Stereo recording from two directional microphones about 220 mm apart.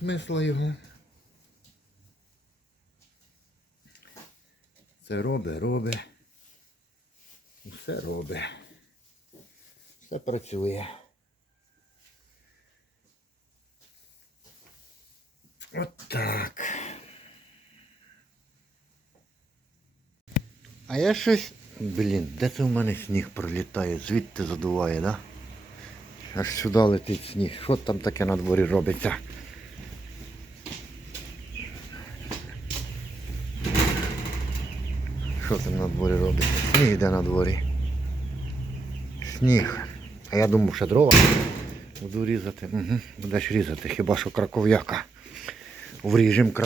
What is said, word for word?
смисла його. Це робить, робить. Все робить. Все працює. От так. А я щось... Блін, де це в мене сніг пролітає? Звідти задуває, да? Аж сюди летить сніг. Що там таке на дворі робиться? Що там на дворі робиться? Сніг йде на дворі. Сніг. А я думав, що дрова буду різати. Угу. Будеш різати, хіба що краков'яка. Вріжем краков'яка.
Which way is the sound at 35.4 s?
15° left (ahead or behind).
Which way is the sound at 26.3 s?
15° left (ahead or behind).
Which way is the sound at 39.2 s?
15° left (ahead or behind).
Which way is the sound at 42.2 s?
Centre (ahead or behind).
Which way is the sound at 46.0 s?
Centre (ahead or behind).